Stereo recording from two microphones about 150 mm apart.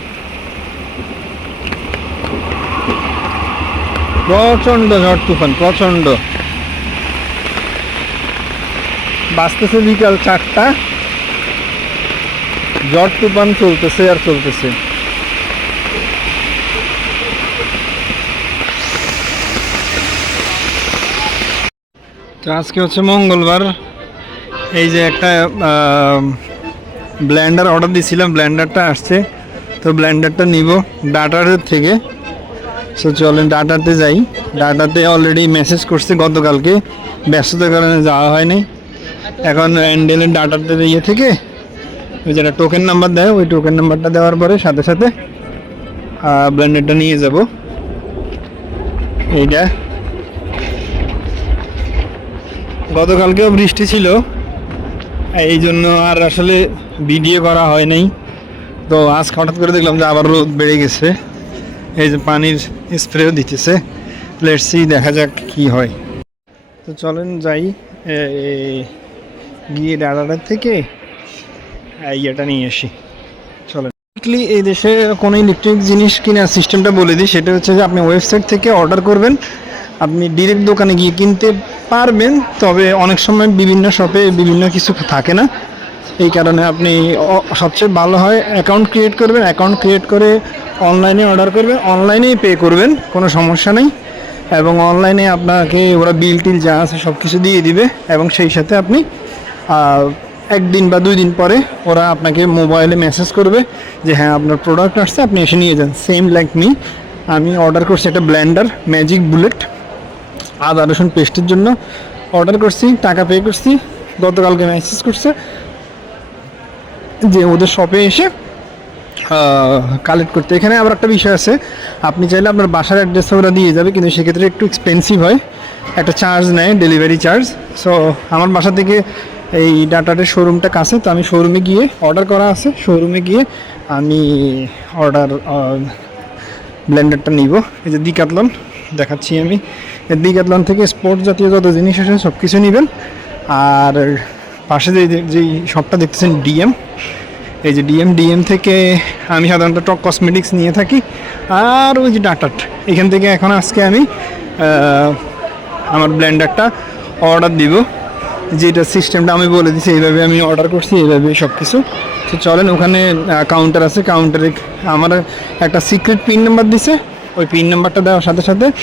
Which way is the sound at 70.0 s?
10° right (ahead or behind).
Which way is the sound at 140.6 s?
35° left (ahead or behind).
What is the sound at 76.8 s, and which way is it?
A man's voice, 15° left (ahead or behind).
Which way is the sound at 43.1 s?
30° left (ahead or behind).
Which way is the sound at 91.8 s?
40° left (ahead or behind).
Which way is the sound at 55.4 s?
55° left (ahead or behind).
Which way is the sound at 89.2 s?
15° left (ahead or behind).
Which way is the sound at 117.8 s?
25° left (ahead or behind).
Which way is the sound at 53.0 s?
50° left (ahead or behind).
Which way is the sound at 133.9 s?
25° left (ahead or behind).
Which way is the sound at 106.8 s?
35° left (ahead or behind).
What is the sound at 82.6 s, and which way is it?
A man's voice, 10° left (ahead or behind).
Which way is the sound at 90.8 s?
45° left (ahead or behind).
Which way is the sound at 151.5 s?
5° left (ahead or behind).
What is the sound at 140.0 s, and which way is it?
Speech, 20° left (ahead or behind).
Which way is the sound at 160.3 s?
45° left (ahead or behind).